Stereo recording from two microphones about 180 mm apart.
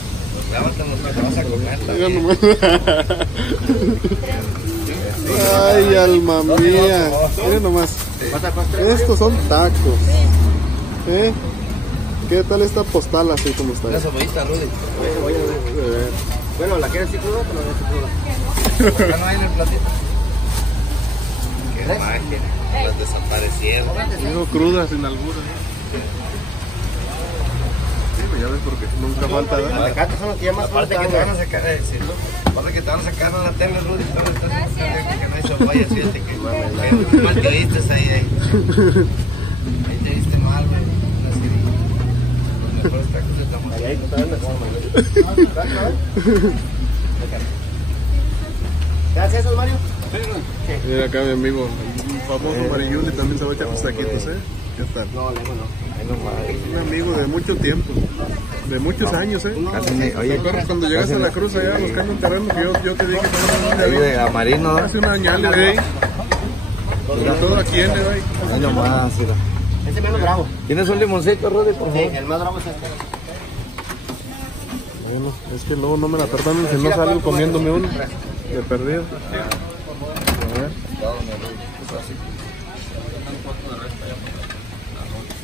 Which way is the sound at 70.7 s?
15° left (ahead or behind).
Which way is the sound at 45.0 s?
25° left (ahead or behind).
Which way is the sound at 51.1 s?
Centre (ahead or behind).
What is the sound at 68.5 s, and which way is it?
Speech, 25° left (ahead or behind).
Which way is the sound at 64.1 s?
5° left (ahead or behind).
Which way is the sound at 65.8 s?
60° right (ahead or behind).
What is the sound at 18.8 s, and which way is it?
Speech, 10° right (ahead or behind).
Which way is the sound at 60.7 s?
20° right (ahead or behind).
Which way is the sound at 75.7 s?
30° left (ahead or behind).